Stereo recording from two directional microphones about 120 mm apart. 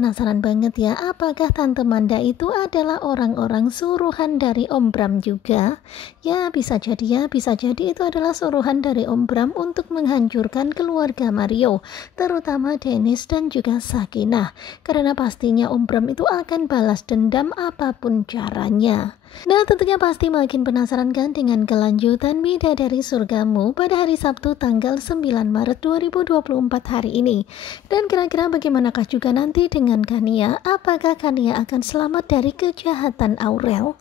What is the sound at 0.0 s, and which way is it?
Speech, 45° left (ahead or behind).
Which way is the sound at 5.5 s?
65° left (ahead or behind).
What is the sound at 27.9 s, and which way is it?
Speech, 35° left (ahead or behind).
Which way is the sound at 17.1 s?
40° left (ahead or behind).